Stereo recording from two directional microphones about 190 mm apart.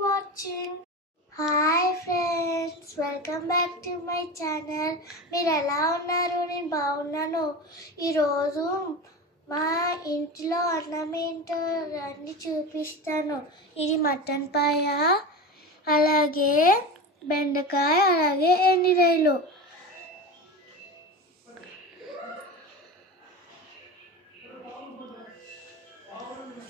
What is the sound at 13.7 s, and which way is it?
A child's voice, 40° left (ahead or behind).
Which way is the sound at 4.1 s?
15° left (ahead or behind).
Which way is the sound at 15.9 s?
50° left (ahead or behind).